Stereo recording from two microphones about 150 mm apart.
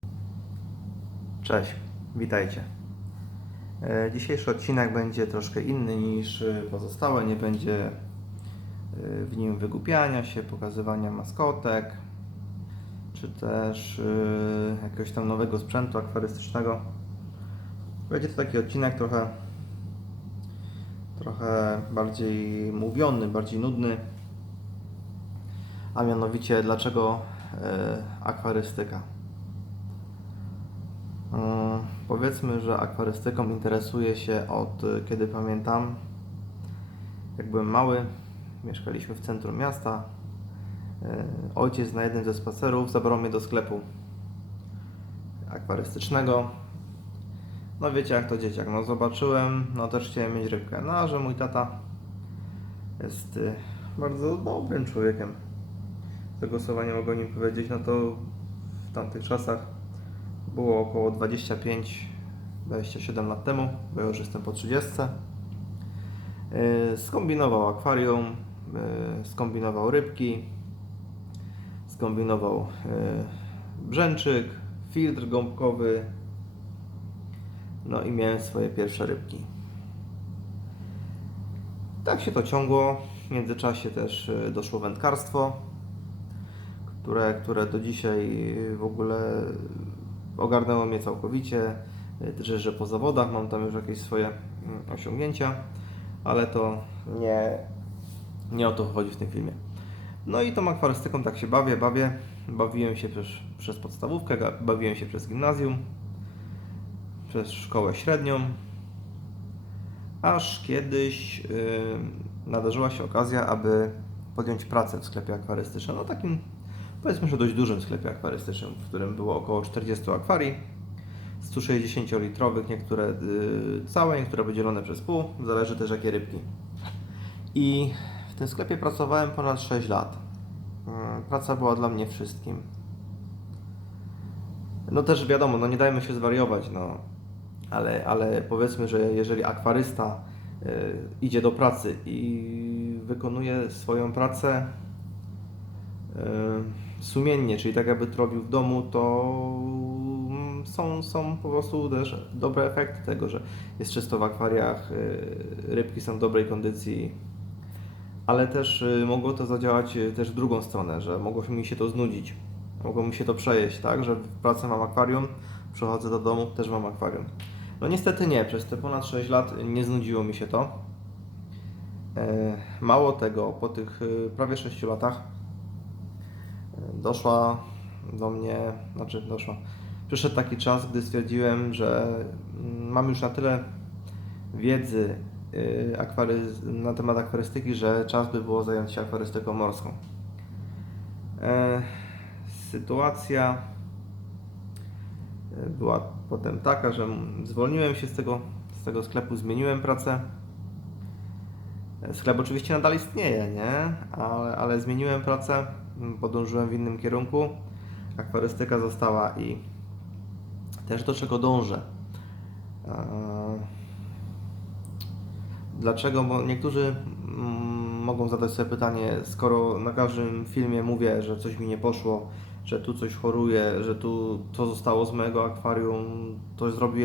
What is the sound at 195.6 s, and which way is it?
A man's voice, 40° left (ahead or behind).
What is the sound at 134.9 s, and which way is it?
Speech, 35° left (ahead or behind).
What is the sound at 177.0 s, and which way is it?
Speech, 30° left (ahead or behind).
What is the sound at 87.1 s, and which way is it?
A man's voice, 30° left (ahead or behind).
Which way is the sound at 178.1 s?
45° left (ahead or behind).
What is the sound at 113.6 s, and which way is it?
Speech, 20° left (ahead or behind).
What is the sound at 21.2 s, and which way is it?
Speech, 30° left (ahead or behind).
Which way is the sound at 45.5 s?
35° left (ahead or behind).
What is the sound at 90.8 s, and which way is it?
Speech, 35° left (ahead or behind).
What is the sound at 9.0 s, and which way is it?
Speech, 30° left (ahead or behind).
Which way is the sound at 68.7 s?
35° left (ahead or behind).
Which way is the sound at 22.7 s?
30° left (ahead or behind).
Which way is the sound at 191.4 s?
45° left (ahead or behind).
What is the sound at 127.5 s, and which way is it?
Speech, 30° left (ahead or behind).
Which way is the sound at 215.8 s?
40° left (ahead or behind).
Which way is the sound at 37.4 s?
35° left (ahead or behind).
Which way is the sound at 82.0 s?
40° left (ahead or behind).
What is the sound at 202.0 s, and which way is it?
A man's voice, 40° left (ahead or behind).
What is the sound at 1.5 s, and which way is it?
A man's voice, 15° left (ahead or behind).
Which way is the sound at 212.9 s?
40° left (ahead or behind).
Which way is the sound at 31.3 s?
35° left (ahead or behind).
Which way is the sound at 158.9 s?
40° left (ahead or behind).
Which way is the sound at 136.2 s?
40° left (ahead or behind).